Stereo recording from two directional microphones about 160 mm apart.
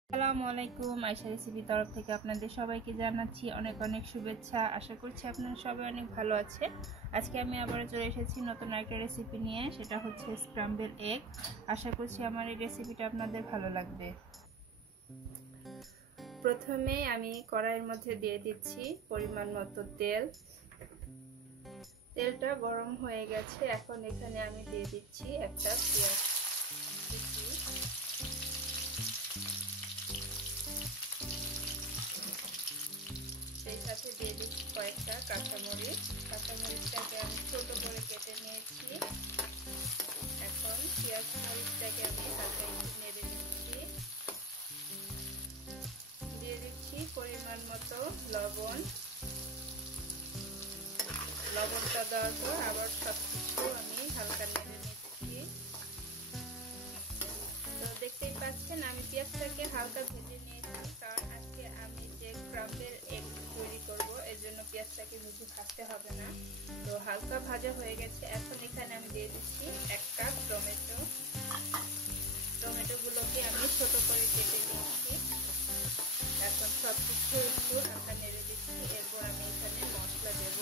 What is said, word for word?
আসসালামু আলাইকুম, আয়শা রেসিপি তরফ থেকে আপনাদের সবাইকে জানাচ্ছি অনেক অনেক শুভেচ্ছা। আশা করছি আপনারা সবাই অনেক ভালো আছে। আজকে আমি আবারও চলে এসেছি নতুন একটা রেসিপি নিয়ে, সেটা হচ্ছে স্ক্র্যাম্বল এগ। আশা করছি আমার এই রেসিপিটা আপনাদের ভালো লাগবে। প্রথমে আমি কড়াইয়ের মধ্যে দিয়ে দিচ্ছি পরিমাণ মতো তেল। তেলটা গরম হয়ে গেছে, এখন এখানে আমি দিয়ে দিচ্ছি একটা পেঁয়াজ। সেই সাথে দিয়ে দিচ্ছি কয়েকটা কাঁচামরিচ। কাঁচামরিচটাকে আমি ছোট করে কেটে নিয়েছি। এখন পেঁয়াজ মরিচটাকে আমি হালকা একটু নেড়ে নিচ্ছি। দিয়ে দিচ্ছি পরিমাণ মতো লবণ। লবণটা দেওয়ার পর আবার সব কিছু আমি হালকা নেড়ে নিচ্ছি। তো দেখতেই পাচ্ছেন আমি পেঁয়াজটাকে হালকা ভেজে নিয়েছি, কারণ আজকে আমি যে স্ক্র্যাম্বল এগ তৈরি করব এর জন্য পেঁয়াজটাকে বেশি ভাজতে হবে না। তো হালকা ভাজা হয়ে গেছে। এখন এখানে আমি দিয়ে দিচ্ছি এক কাপ টমেটো। টমেটোগুলোকে আমি ছোট করে কেটে নিচ্ছি। এখন সব কিছু একটু হালকা নেড়ে দিচ্ছি। এরপর আমি এখানে মশলা দেব।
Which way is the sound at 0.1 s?
45° right (ahead or behind).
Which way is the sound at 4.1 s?
40° right (ahead or behind).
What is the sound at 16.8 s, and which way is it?
Speech, 70° right (ahead or behind).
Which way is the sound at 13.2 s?
30° right (ahead or behind).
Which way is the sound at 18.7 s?
Centre (ahead or behind).